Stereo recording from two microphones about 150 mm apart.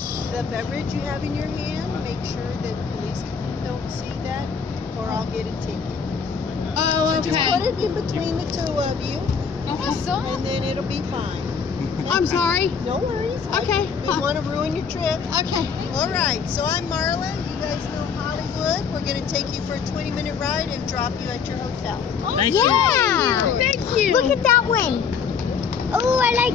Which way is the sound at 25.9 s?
15° right (ahead or behind).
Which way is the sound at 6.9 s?
30° right (ahead or behind).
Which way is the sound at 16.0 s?
5° left (ahead or behind).